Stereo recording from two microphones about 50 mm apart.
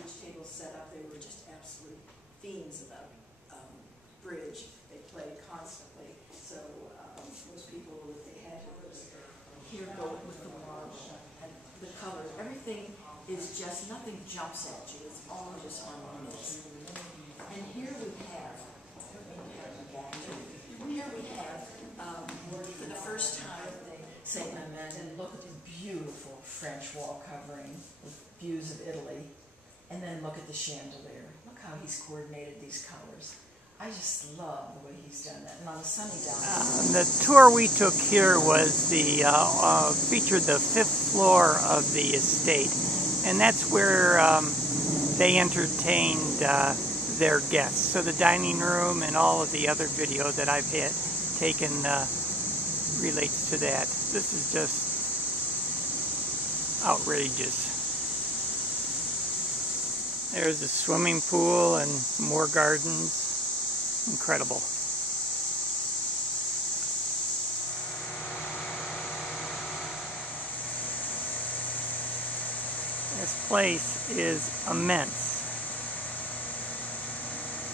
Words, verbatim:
tables set up. They were just absolute fiends about um, bridge. They played constantly. So um, most people, what they had was here go with the marble and the color. Everything is just, nothing jumps at you. It's all just harmonious. And here we have, here we have, um, for the first time, Saint Mammon, and look at the beautiful French wall covering with views of Italy. And then look at the chandelier. Look how he's coordinated these colors. I just love the way he's done that. And on a sunny day. Uh, the tour we took here was the uh, uh, featured the fifth floor of the estate, and that's where um, they entertained uh, their guests. So the dining room and all of the other video that I've had taken uh, relates to that. This is just outrageous. There's a swimming pool and more gardens. Incredible. This place is immense.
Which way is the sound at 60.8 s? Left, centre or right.
Centre.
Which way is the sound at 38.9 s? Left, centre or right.
Right.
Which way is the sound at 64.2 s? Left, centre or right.
Centre.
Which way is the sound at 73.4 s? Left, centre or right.
Right.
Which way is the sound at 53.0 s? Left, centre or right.
Right.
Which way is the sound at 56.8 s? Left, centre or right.
Centre.